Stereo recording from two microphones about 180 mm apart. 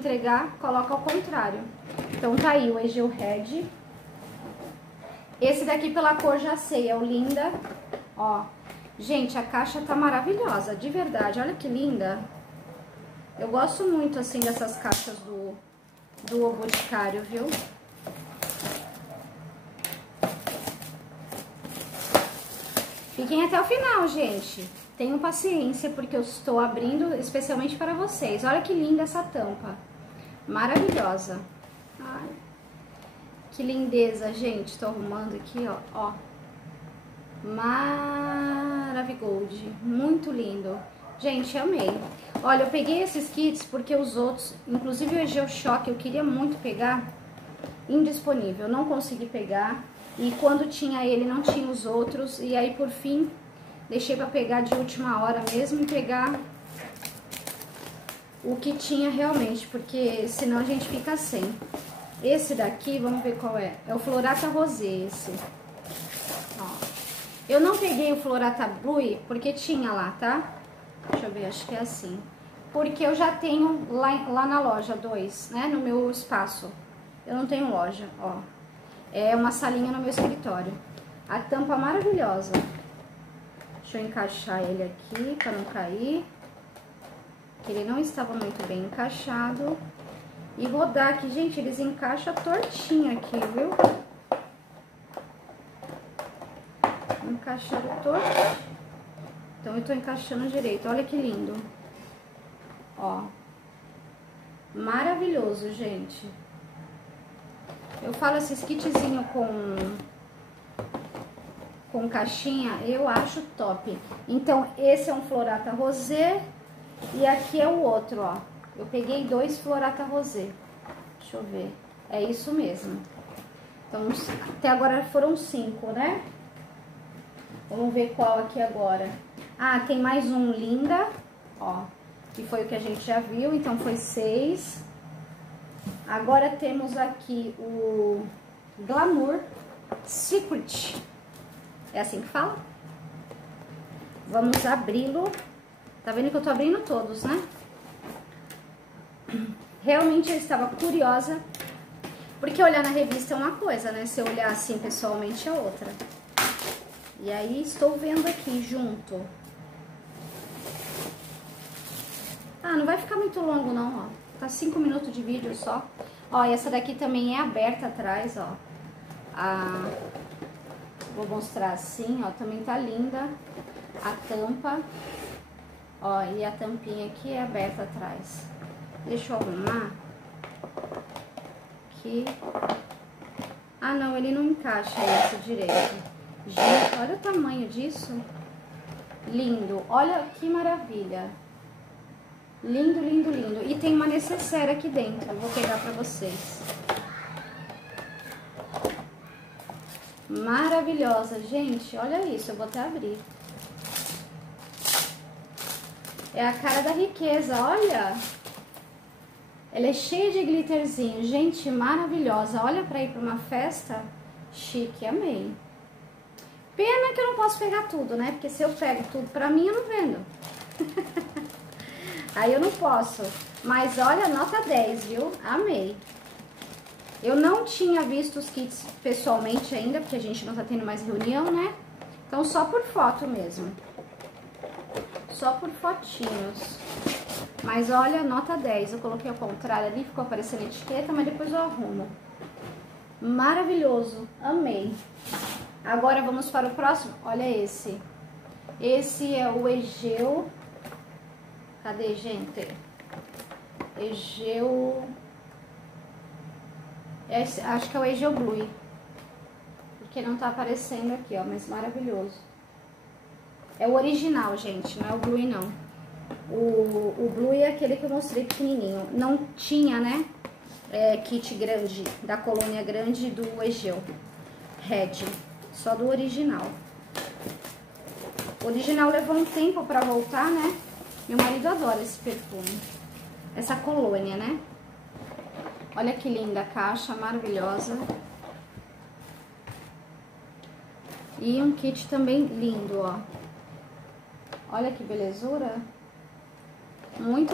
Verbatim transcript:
entregar, coloca ao contrário. Então tá aí o Egeu Red. Esse daqui pela cor já sei, é o Linda. Ó, gente, a caixa tá maravilhosa, de verdade, olha que linda. Eu gosto muito, assim, dessas caixas do, do O Boticário, viu? Fiquem até o final, gente. Tenham paciência, porque eu estou abrindo especialmente para vocês. Olha que linda essa tampa. Maravilhosa. Ai, que lindeza, gente. Tô arrumando aqui, ó. Ó. Maravigold. Muito lindo. Gente, amei. Olha, eu peguei esses kits porque os outros, inclusive o Egeu Choque, eu queria muito pegar. Indisponível. Não consegui pegar. E quando tinha ele, não tinha os outros. E aí, por fim, deixei pra pegar de última hora mesmo e pegar o que tinha realmente, porque senão a gente fica sem. Esse daqui, vamos ver qual é. É o Florata Rosé, esse. Ó. Eu não peguei o Florata Blue porque tinha lá, tá? Deixa eu ver, acho que é assim. Porque eu já tenho lá, lá na loja dois, né? No meu espaço. Eu não tenho loja, ó. É uma salinha no meu escritório. A tampa maravilhosa. Deixa eu encaixar ele aqui para não cair. Que ele não estava muito bem encaixado. E rodar aqui, gente, eles encaixam tortinho aqui, viu? Encaixaram torto. Então eu tô encaixando direito. Olha que lindo. Ó. Maravilhoso, gente. Eu falo esses kitzinhos com, com caixinha, eu acho top. Então, esse é um Florata Rosé e aqui é o outro, ó. Eu peguei dois Florata Rosé. Deixa eu ver. É isso mesmo. Então, até agora foram cinco, né? Vamos ver qual aqui agora. Ah, tem mais um Linda, ó. Que foi o que a gente já viu, então foi seis. Agora temos aqui o Glamour Secret. É assim que fala? Vamos abri-lo. Tá vendo que eu tô abrindo todos, né? Realmente eu estava curiosa. Porque olhar na revista é uma coisa, né? Se eu olhar assim pessoalmente é outra. E aí estou vendo aqui junto. Ah, não vai ficar muito longo não, ó. Tá cinco minutos de vídeo só. Ó, e essa daqui também é aberta atrás, ó. A... Vou mostrar assim, ó. Também tá linda a tampa. Ó, e a tampinha aqui é aberta atrás. Deixa eu arrumar. Aqui. Ah, não, ele não encaixa esse direito. Gente, olha o tamanho disso. Lindo. Olha que maravilha. Lindo, lindo, lindo. E tem uma necessaire aqui dentro. Eu vou pegar pra vocês. Maravilhosa, gente. Olha isso. Eu vou até abrir. É a cara da riqueza, olha. Ela é cheia de glitterzinho. Gente, maravilhosa. Olha pra ir pra uma festa. Chique, amei. Pena que eu não posso pegar tudo, né? Porque se eu pego tudo pra mim, eu não vendo. Aí eu não posso. Mas olha, nota dez, viu? Amei. Eu não tinha visto os kits pessoalmente ainda, porque a gente não tá tendo mais reunião, né? Então só por foto mesmo. Só por fotinhos. Mas olha, nota dez. Eu coloquei ao contrário ali, ficou aparecendo a etiqueta, mas depois eu arrumo. Maravilhoso. Amei. Agora vamos para o próximo. Olha esse. Esse é o Egeu... Cadê, gente? Egeu... Esse, acho que é o Egeu Blue. Porque não tá aparecendo aqui, ó. Mas maravilhoso. É o original, gente. Não é o Blue, não. O, o Blue é aquele que eu mostrei pequenininho. Não tinha, né? É, kit grande. Da colônia grande do Egeu Red. Só do original. O original levou um tempo pra voltar, né? Meu marido adora esse perfume. Essa colônia, né? Olha que linda a caixa, maravilhosa. E um kit também lindo, ó. Olha que belezura. Muito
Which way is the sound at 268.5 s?
10° right (ahead or behind).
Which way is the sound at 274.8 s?
Centre (ahead or behind).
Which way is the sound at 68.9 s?
5° left (ahead or behind).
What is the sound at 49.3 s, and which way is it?
A woman's voice, 5° right (ahead or behind).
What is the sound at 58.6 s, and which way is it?
A woman's voice, centre (ahead or behind).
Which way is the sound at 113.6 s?
25° left (ahead or behind).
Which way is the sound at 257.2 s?
Centre (ahead or behind).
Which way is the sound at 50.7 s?
5° left (ahead or behind).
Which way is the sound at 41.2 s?
Centre (ahead or behind).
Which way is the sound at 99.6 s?
5° left (ahead or behind).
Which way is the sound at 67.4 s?
Centre (ahead or behind).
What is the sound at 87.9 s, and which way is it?
A woman's voice, 5° left (ahead or behind).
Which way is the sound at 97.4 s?
10° left (ahead or behind).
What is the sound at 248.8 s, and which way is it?
A woman's voice, 5° left (ahead or behind).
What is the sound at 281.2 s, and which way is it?
A woman's voice, centre (ahead or behind).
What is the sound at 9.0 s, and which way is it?
A woman's voice, centre (ahead or behind).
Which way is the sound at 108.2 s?
Centre (ahead or behind).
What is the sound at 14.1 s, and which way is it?
A woman's voice, centre (ahead or behind).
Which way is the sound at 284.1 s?
Centre (ahead or behind).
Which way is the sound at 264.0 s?
Centre (ahead or behind).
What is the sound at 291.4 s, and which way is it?
A woman's voice, 10° left (ahead or behind).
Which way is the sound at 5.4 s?
Centre (ahead or behind).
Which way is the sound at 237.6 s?
5° left (ahead or behind).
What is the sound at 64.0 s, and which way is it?
A woman's voice, centre (ahead or behind).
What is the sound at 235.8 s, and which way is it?
A woman's voice, 10° left (ahead or behind).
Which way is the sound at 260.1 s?
5° left (ahead or behind).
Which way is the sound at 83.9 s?
10° left (ahead or behind).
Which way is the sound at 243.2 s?
20° left (ahead or behind).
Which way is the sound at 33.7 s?
Centre (ahead or behind).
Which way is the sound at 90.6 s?
10° left (ahead or behind).